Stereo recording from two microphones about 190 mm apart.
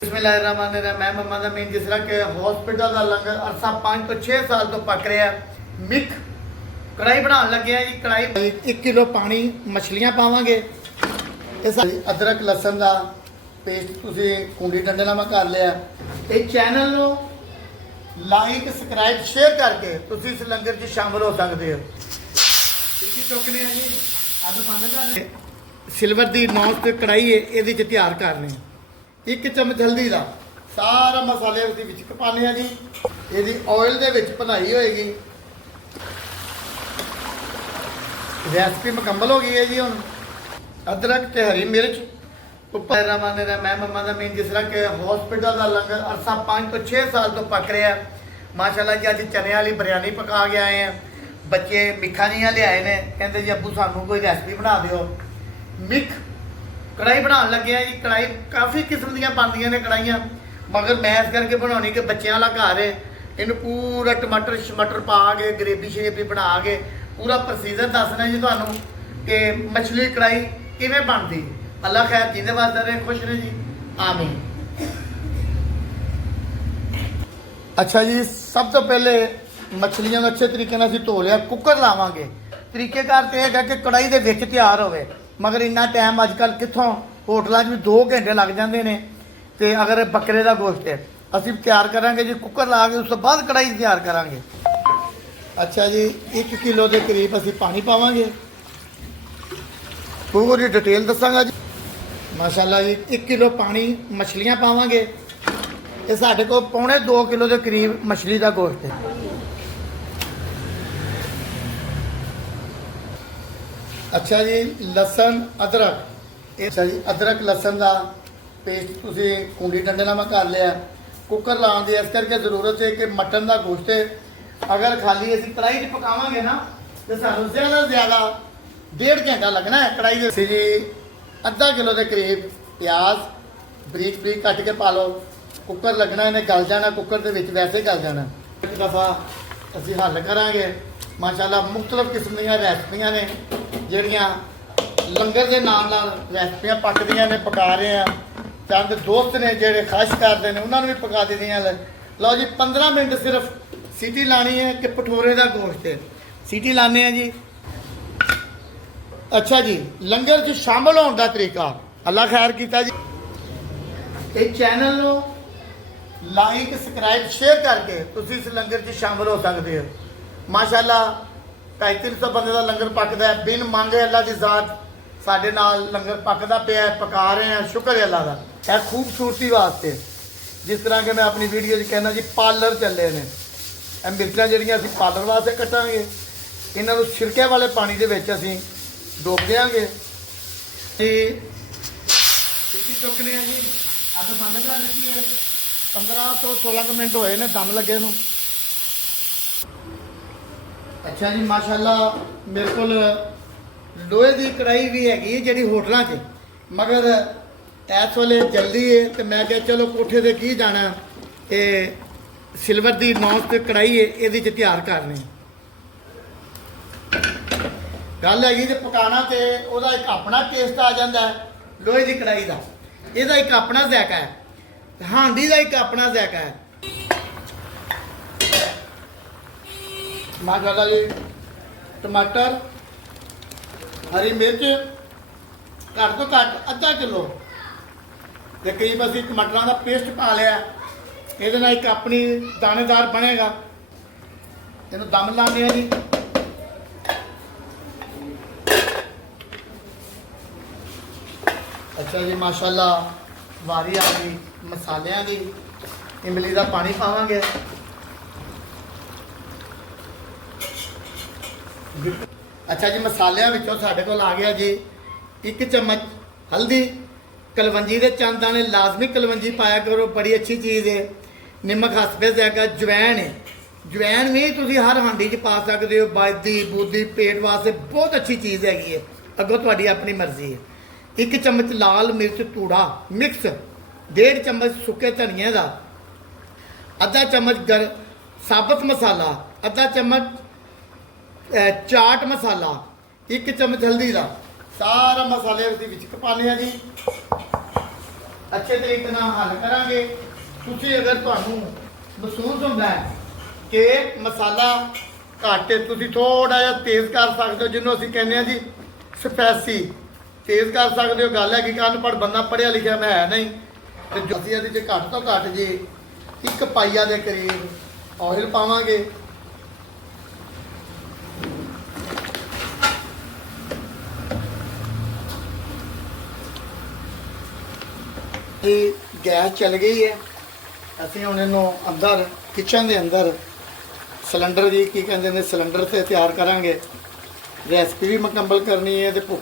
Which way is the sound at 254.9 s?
25° right (ahead or behind).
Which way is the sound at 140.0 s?
25° right (ahead or behind).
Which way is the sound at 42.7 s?
5° right (ahead or behind).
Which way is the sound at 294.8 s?
60° right (ahead or behind).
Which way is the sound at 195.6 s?
10° right (ahead or behind).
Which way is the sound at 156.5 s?
30° right (ahead or behind).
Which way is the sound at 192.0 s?
5° right (ahead or behind).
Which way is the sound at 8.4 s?
50° right (ahead or behind).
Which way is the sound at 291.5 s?
60° right (ahead or behind).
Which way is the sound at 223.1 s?
70° right (ahead or behind).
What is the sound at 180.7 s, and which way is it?
A man's voice, 10° left (ahead or behind).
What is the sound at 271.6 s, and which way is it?
Speech, 60° right (ahead or behind).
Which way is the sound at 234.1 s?
35° right (ahead or behind).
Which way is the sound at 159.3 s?
30° right (ahead or behind).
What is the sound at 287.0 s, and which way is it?
Speech, 60° right (ahead or behind).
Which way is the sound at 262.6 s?
50° right (ahead or behind).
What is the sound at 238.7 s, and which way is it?
A man's voice, 40° right (ahead or behind).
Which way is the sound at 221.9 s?
45° right (ahead or behind).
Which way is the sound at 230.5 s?
30° right (ahead or behind).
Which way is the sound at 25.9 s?
60° right (ahead or behind).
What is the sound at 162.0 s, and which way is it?
A man's voice, 15° right (ahead or behind).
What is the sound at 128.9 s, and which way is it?
A man's voice, 25° right (ahead or behind).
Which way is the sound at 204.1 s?
65° right (ahead or behind).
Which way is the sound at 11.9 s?
20° right (ahead or behind).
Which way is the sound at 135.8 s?
20° right (ahead or behind).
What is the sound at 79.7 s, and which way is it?
Speech, 20° right (ahead or behind).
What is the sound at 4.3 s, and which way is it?
Speech, 5° left (ahead or behind).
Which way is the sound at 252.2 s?
35° right (ahead or behind).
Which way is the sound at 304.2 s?
35° right (ahead or behind).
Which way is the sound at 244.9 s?
50° right (ahead or behind).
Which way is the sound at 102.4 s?
50° right (ahead or behind).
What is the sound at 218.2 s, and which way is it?
A man's voice, 65° right (ahead or behind).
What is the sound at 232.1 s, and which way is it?
A man's voice, 30° right (ahead or behind).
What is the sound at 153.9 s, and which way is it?
A man's voice, 50° right (ahead or behind).